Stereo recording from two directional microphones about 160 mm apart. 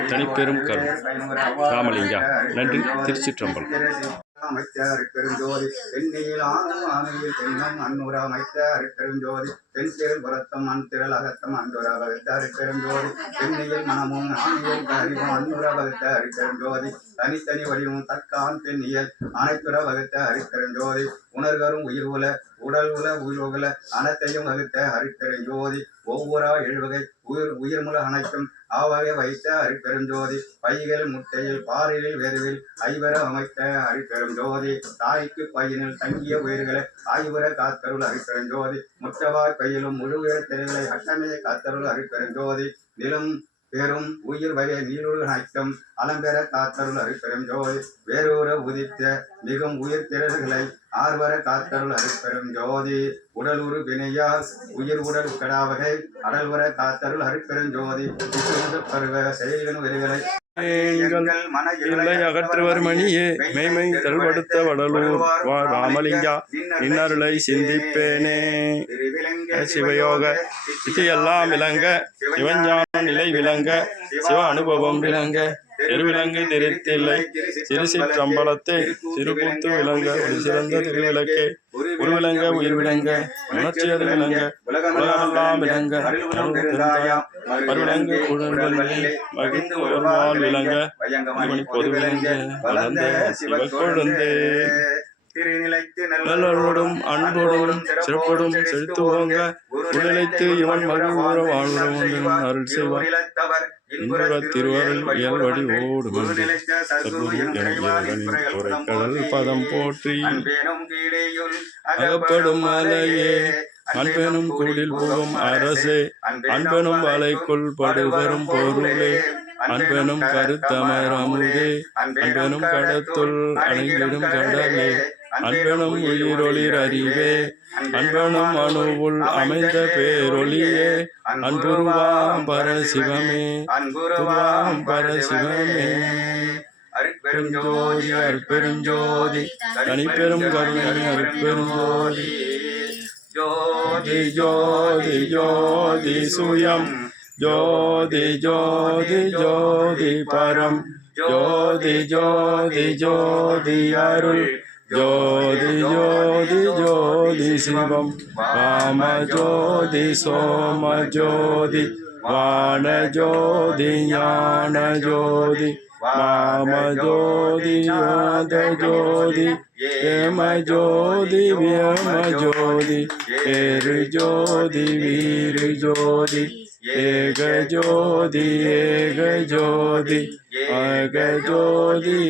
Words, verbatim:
தனிப்பெரும் கருணை. ராமலிங்கா. நன்றி. திருச்சிற்றம்பலம். அமைத்தார் பெருஞ்சோதி தென்னியில் ஆணும் ஆணையில் தென்னம் அன்னூர அமைத்தார் பெருஞ்சோதி தென்சேல் புறத்தம் அன் திரள் அகத்தம் அன்றுர வகுத்தார் பெருஞ்சோதி தென்னியில் மனமும் ஆணையில் கரிவும் அன்னுர வகுத்தார் பெருஞ்சோதி தனித்தனி வடிவும் தற்கான் தென்னியல் அனைத்துற வகுத்தார் பெருஞ்சோதி உணர்கரும் உயிர் உல உடல் உல உயிர் உல அனைத்தையும் வகுத்த ஹரிப்பெருஞ்சோதி ஒவ்வொரு எழுவகை உயிர் உயிர்முல அனைத்தும் ஆவகை வைத்த ஹரிப்பெருஞ்சோதி பைகள் முட்டையில் பாரிலில் வெறுவில் ஐவர அமைத்த ஹரிப்பெருஞ்சோதி தாய்க்கு பையனில் தங்கிய உயிர்களை ஆய்வுற காத்தருள் ஹரிப்பெருஞ்சோதி முற்றவாய் பையிலும் முழு உயர் திரைகளை அட்டமையை காத்தருள் ஹரிப்பெருஞ்சோதி நிலம் பெரும் உயிர் வகை நீருள் அனைத்தும் அலம்பெற காத்தருள் ஹரிப்பெருஞ்சோதி வேறொரு உதித்த மிகும் உயிர் திரள்களை ஆர்வர காத்தருள் ஹரிப்பெருஞ்சோதி உடலுறு வினையால் உயிர் உடல் கடாவகை அடல்வர காத்தருள் ஹரிப்பெருஞ்சோதி பருவ செயல்கள் உயிர்களை அகற்றுவர் மணியே மெய்மை தல்படுத்த வடலூர் வா ராமலிங்கா நின்னருளை சிந்திப்பேனே. சிவயோக இது எல்லாம் விளங்க சிவஞான நிலை விளங்க சிவ அனுபவம் விளங்க திருவிலங்கு திருத்தில்லை திருச்சிற்றம்பலத்தை திருக்கூத்து விளங்க ஒரு சிறந்த திருவிளக்கே உருவிலங்க உயிர் விளங்க உணர்ச்சியது விளங்க உலகமெல்லாம் விளங்க மறுவிலங்கு மகிழ்ந்து ஒரு நாள் விளங்க பொது விளங்க வளர்ந்த சிவக்கொழுந்தே நல்லோடும் அன்போடும் சிறப்போடும் செலுத்துவோங்க உடலைத்து இவன் மகிழ்வுற வாழ்வுறவன் அருள் செய்வார் இன்புற திருவருள் இயல்வடி ஓடு கடல் பதம் போற்றி அகப்படும் மலையே அன்பெனும் கூடில் போகும் அரசே அன்பெனும் வலைக்குள் படுவரும் பொருளே அன்பெனும் கருத்தமர் அமுதே அன்பெனும் கடத்துள் அணைந்திடும் கடலே அன்பெனும் உயிரொளிர் அறிவே அன்பெனும் அணுவுள் அமைந்த பேரொளியே அன்புருவாம் பரசிவமே அன்புருவாம் பரசிவமே. அருட்பெருஞ்சோதி அருட்பெருஞ்சோதி தனிப்பெரும் கருணை அருட்பெருஞ்சோதி ஜோதி ஜோதி ஜோதி சுயம் ஜோதி ஜோதி ஜோதி பரம் ஜோதி ஜோதி ஜோதி அருள் ஜோதி ஜோதி ஜோதி சிவம் வாம ஜோதி சோம ஜோதி வான ஜோதி ஞான ஜோதி வாம ஜோதி ஞான ஜோதி ஏம ஜோதி வியம ஜோதி ஏரு ஜோதி வீரு ஜோதி ஏக ஜோதி ஏக ஜோதி ஏக ஜோதி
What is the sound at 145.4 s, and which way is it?
Mantra, 10° right (ahead or behind).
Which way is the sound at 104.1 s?
10° right (ahead or behind).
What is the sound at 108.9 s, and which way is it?
Speech, 25° right (ahead or behind).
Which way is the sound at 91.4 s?
Centre (ahead or behind).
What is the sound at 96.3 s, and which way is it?
A man's voice, centre (ahead or behind).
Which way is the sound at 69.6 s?
15° right (ahead or behind).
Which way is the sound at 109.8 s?
5° right (ahead or behind).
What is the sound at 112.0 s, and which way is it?
A man's voice, 10° right (ahead or behind).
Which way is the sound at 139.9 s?
10° right (ahead or behind).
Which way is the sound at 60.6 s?
5° right (ahead or behind).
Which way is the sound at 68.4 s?
20° right (ahead or behind).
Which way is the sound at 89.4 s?
Centre (ahead or behind).